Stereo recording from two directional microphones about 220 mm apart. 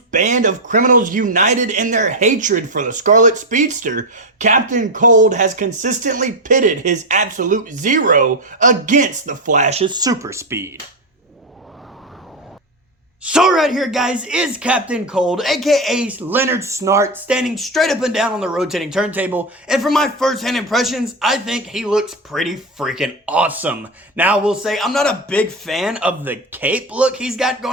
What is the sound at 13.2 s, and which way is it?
Speech, 5° right (ahead or behind).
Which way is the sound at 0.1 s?
35° right (ahead or behind).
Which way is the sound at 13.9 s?
Centre (ahead or behind).